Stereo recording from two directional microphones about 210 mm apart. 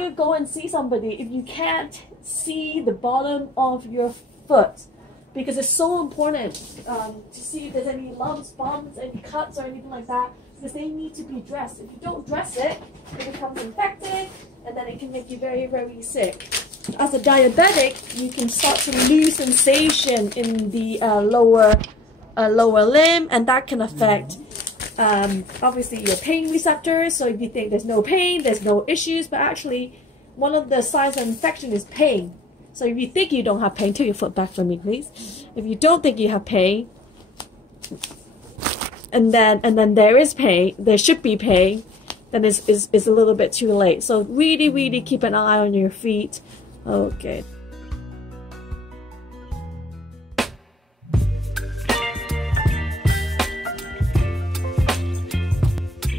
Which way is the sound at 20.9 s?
25° left (ahead or behind).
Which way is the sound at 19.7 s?
35° left (ahead or behind).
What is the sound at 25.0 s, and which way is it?
Speech, 40° left (ahead or behind).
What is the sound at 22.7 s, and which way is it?
A woman's voice, 25° left (ahead or behind).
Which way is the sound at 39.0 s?
30° left (ahead or behind).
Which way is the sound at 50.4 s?
Centre (ahead or behind).